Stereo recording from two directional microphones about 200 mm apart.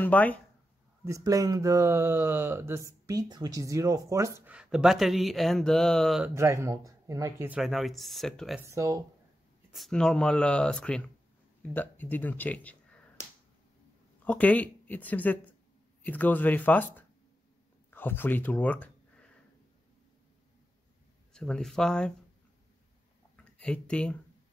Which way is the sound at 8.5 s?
15° right (ahead or behind).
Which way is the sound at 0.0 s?
10° left (ahead or behind).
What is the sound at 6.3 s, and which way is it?
Speech, 15° right (ahead or behind).